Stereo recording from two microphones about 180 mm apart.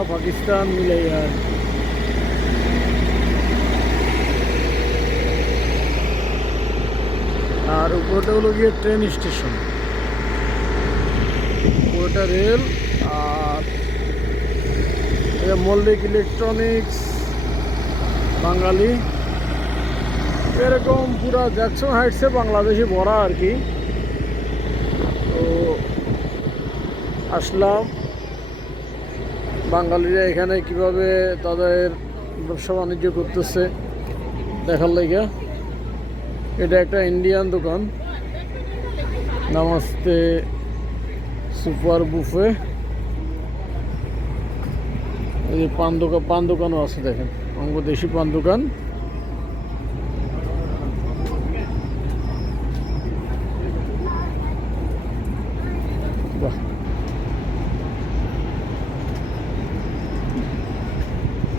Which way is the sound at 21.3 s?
20° right (ahead or behind).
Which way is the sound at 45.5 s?
30° right (ahead or behind).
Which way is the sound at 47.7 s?
15° right (ahead or behind).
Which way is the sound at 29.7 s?
20° right (ahead or behind).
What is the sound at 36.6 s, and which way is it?
Speech, 25° right (ahead or behind).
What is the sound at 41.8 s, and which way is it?
Speech, 20° right (ahead or behind).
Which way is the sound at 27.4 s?
10° right (ahead or behind).